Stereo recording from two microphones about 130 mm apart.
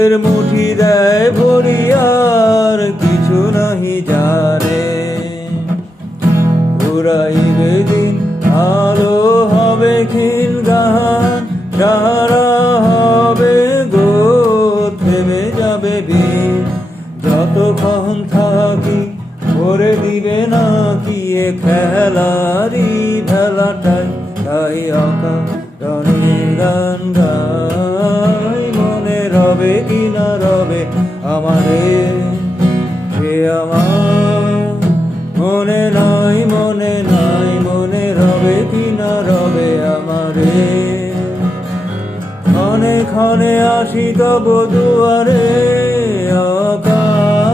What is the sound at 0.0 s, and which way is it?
Music, 25° left (ahead or behind).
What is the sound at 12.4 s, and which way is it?
Music, 25° left (ahead or behind).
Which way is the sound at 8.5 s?
25° left (ahead or behind).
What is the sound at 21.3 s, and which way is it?
Music, 15° left (ahead or behind).